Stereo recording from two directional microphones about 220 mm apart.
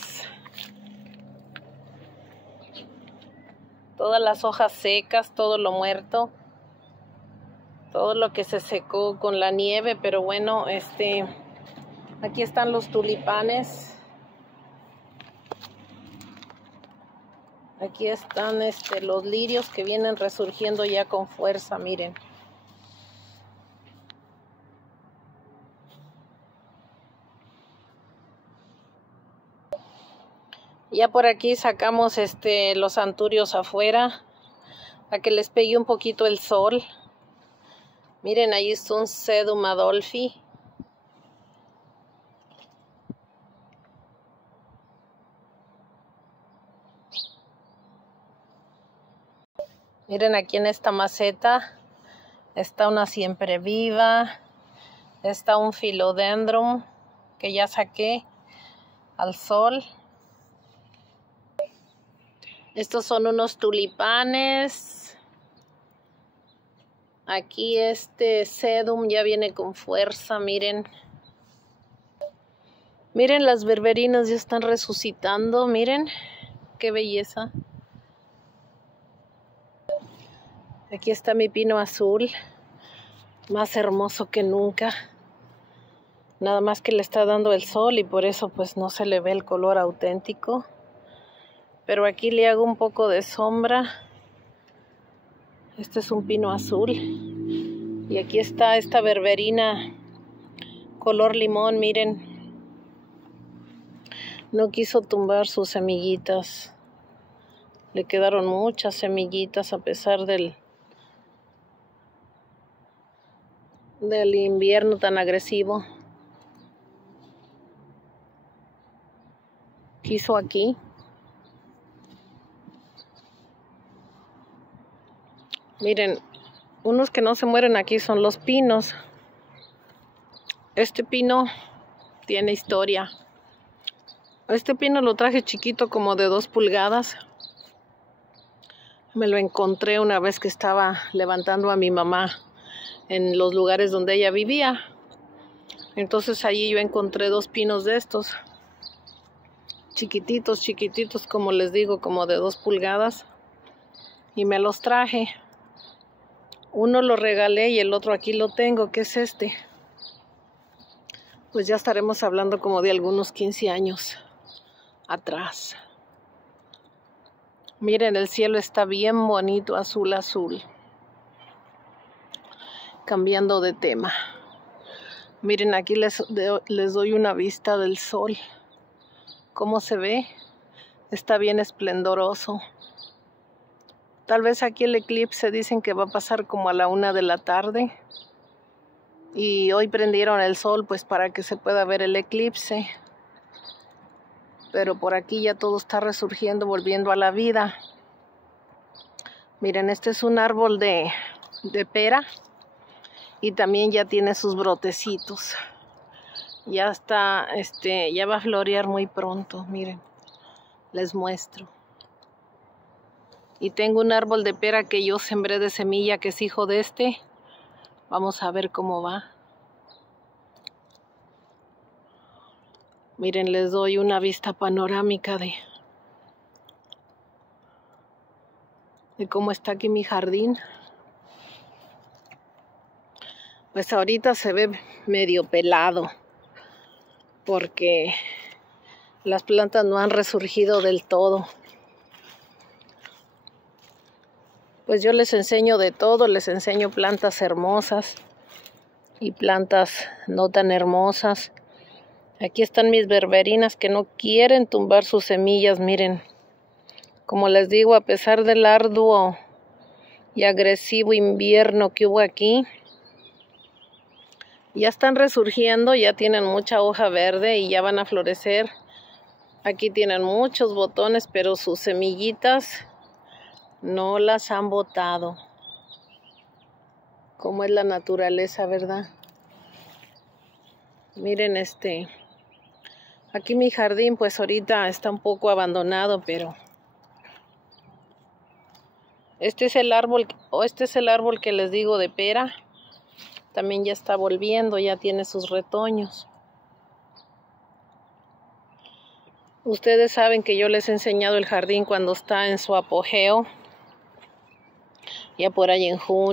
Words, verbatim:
Todas las hojas secas, todo lo muerto. Todo lo que se secó con la nieve, pero bueno, este, aquí están los tulipanes. Aquí están este, los lirios que vienen resurgiendo ya con fuerza, miren. Ya por aquí sacamos este, los anturios afuera, a que les pegue un poquito el sol. Miren, ahí está un Sedum Adolphi. Miren, aquí en esta maceta está una siempre viva, está un Philodendron que ya saqué al sol. Estos son unos tulipanes. Aquí este Sedum ya viene con fuerza, miren. Miren, las berberinas ya están resucitando, miren. Qué belleza. Aquí está mi pino azul, más hermoso que nunca. Nada más que le está dando el sol y por eso pues no se le ve el color auténtico. Pero aquí le hago un poco de sombra. Este es un pino azul. Y aquí está esta berberina color limón, miren. No quiso tumbar sus semillitas. Le quedaron muchas semillitas a pesar del, del invierno tan agresivo. Quiso aquí. Miren, unos que no se mueren aquí son los pinos. Este pino tiene historia. Este pino lo traje chiquito, como de dos pulgadas. Me lo encontré una vez que estaba levantando a mi mamá en los lugares donde ella vivía. Entonces allí yo encontré dos pinos de estos. Chiquititos, chiquititos, como les digo, como de dos pulgadas. Y me los traje. Uno lo regalé y el otro aquí lo tengo, que es este. Pues ya estaremos hablando como de algunos quince años atrás. Miren, el cielo está bien bonito, azul, azul. Cambiando de tema. Miren, aquí les, les doy una vista del sol. ¿Cómo se ve? Está bien esplendoroso. Tal vez aquí el eclipse dicen que va a pasar como a la una de la tarde. Y hoy prendieron el sol pues para que se pueda ver el eclipse. Pero por aquí ya todo está resurgiendo, volviendo a la vida. Miren, este es un árbol de, de pera. Y también ya tiene sus brotecitos. Ya está, este, ya va a florear muy pronto. Miren, les muestro. Y tengo un árbol de pera que yo sembré de semilla, que es hijo de este. Vamos a ver cómo va. Miren, les doy una vista panorámica de, de cómo está aquí mi jardín. Pues ahorita se ve medio pelado porque las plantas no han resurgido del todo. Pues yo les enseño de todo, les enseño plantas hermosas y plantas no tan hermosas. Aquí están mis berberinas que no quieren tumbar sus semillas, miren. Como les digo, a pesar del arduo y agresivo invierno que hubo aquí, ya están resurgiendo, ya tienen mucha hoja verde y ya van a florecer. Aquí tienen muchos botones, pero sus semillitas no las han botado. Como es la naturaleza, ¿verdad? Miren este. Aquí mi jardín pues ahorita está un poco abandonado, pero este es el árbol, o este es el árbol que les digo de pera. También ya está volviendo, ya tiene sus retoños. Ustedes saben que yo les he enseñado el jardín cuando está en su apogeo. Ya por ahí en junio.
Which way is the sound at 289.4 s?
5° left (ahead or behind).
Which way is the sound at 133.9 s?
10° left (ahead or behind).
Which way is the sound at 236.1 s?
5° left (ahead or behind).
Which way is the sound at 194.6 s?
10° left (ahead or behind).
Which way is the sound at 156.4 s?
5° left (ahead or behind).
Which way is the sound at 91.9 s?
Centre (ahead or behind).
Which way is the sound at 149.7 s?
10° left (ahead or behind).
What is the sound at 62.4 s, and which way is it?
Speech, centre (ahead or behind).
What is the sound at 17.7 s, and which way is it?
Speech, 15° right (ahead or behind).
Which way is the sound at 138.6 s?
5° left (ahead or behind).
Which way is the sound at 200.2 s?
10° left (ahead or behind).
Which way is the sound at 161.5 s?
10° left (ahead or behind).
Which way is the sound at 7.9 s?
5° right (ahead or behind).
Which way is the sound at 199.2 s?
15° left (ahead or behind).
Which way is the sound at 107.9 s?
5° right (ahead or behind).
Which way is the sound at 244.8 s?
10° left (ahead or behind).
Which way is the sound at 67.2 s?
Centre (ahead or behind).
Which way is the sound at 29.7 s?
Centre (ahead or behind).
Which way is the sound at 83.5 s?
Centre (ahead or behind).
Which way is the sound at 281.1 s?
10° left (ahead or behind).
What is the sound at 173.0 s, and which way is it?
Speech, 20° left (ahead or behind).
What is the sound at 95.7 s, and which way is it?
Speech, 5° left (ahead or behind).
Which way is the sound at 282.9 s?
10° left (ahead or behind).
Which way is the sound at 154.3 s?
5° left (ahead or behind).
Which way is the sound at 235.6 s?
5° left (ahead or behind).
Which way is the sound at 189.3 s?
15° left (ahead or behind).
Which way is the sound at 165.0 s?
Centre (ahead or behind).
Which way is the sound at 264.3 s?
10° left (ahead or behind).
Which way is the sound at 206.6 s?
10° left (ahead or behind).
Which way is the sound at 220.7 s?
5° left (ahead or behind).